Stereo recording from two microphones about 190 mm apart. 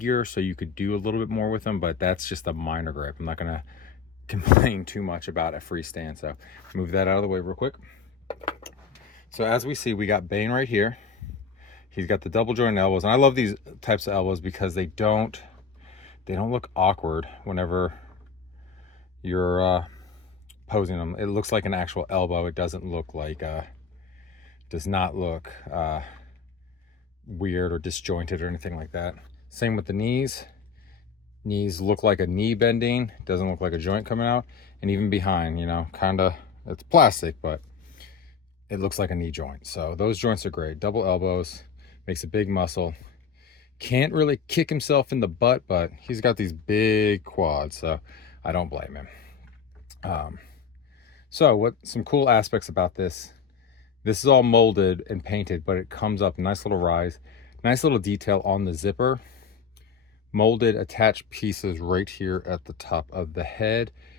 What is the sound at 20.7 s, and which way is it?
Speech, 40° left (ahead or behind).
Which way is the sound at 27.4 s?
40° left (ahead or behind).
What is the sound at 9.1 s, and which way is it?
Speech, 40° left (ahead or behind).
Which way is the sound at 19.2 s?
30° left (ahead or behind).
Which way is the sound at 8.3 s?
25° left (ahead or behind).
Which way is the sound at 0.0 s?
45° left (ahead or behind).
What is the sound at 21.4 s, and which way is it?
Speech, 35° left (ahead or behind).